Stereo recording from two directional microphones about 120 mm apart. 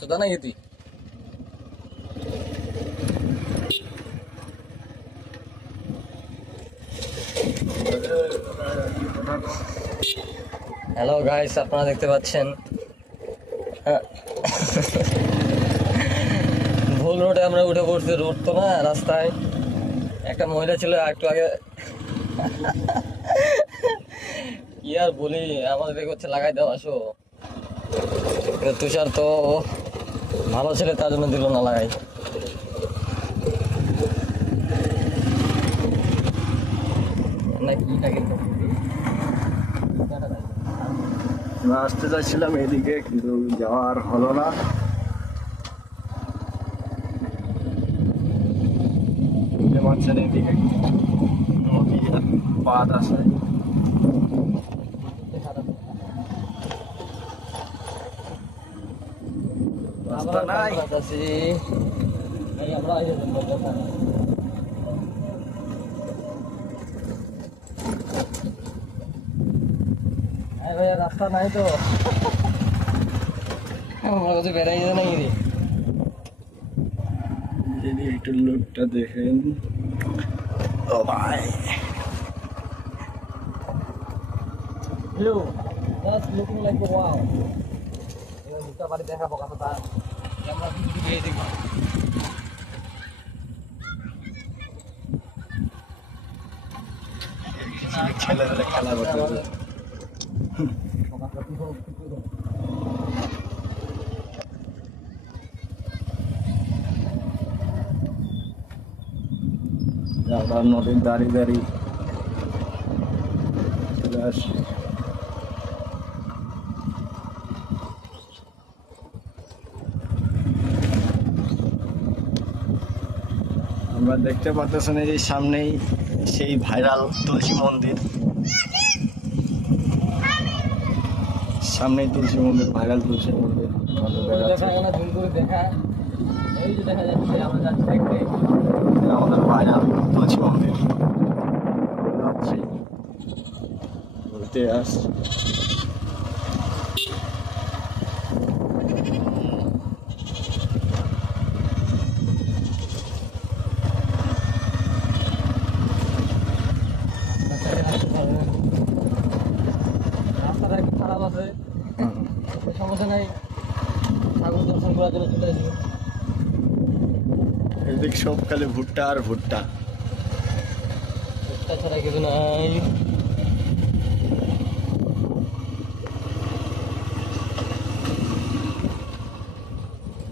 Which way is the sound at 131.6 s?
Centre (ahead or behind).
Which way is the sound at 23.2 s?
Centre (ahead or behind).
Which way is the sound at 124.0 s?
5° right (ahead or behind).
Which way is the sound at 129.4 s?
Centre (ahead or behind).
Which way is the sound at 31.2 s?
15° left (ahead or behind).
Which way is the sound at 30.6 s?
15° left (ahead or behind).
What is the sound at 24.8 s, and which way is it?
A man's voice, 5° left (ahead or behind).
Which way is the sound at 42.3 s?
20° left (ahead or behind).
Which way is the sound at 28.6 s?
Centre (ahead or behind).